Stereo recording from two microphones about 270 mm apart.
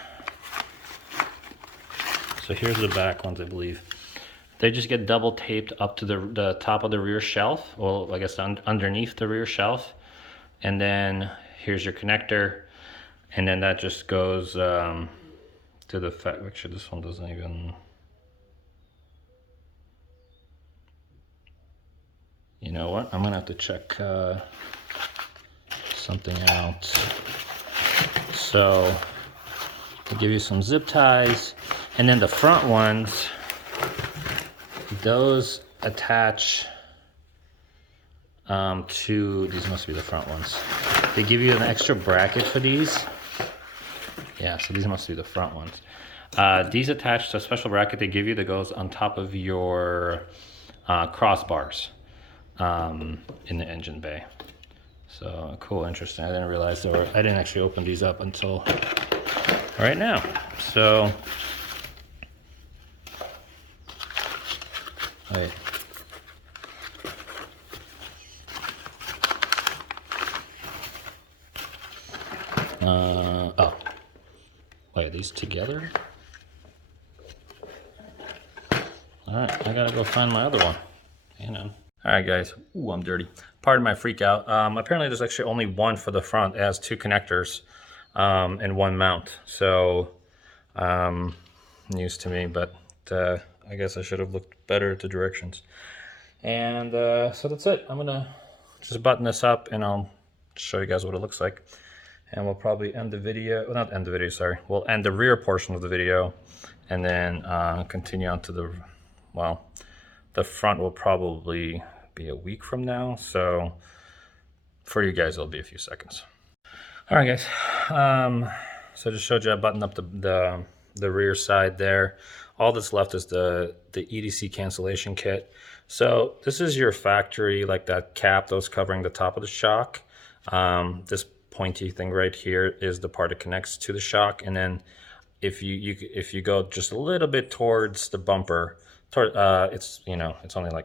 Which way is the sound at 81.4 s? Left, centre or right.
Centre.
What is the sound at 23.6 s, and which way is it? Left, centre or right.
Speech, right.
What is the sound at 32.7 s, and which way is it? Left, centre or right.
Speech, centre.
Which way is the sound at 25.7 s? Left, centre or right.
Right.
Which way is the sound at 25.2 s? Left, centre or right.
Right.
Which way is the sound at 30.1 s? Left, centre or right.
Centre.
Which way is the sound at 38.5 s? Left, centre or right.
Centre.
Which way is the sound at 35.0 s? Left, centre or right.
Centre.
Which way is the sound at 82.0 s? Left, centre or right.
Centre.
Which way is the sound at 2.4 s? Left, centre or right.
Centre.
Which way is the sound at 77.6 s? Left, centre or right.
Left.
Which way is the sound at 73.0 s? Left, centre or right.
Right.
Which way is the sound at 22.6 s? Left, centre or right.
Centre.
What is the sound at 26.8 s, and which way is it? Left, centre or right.
Speech, right.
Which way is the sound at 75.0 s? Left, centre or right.
Right.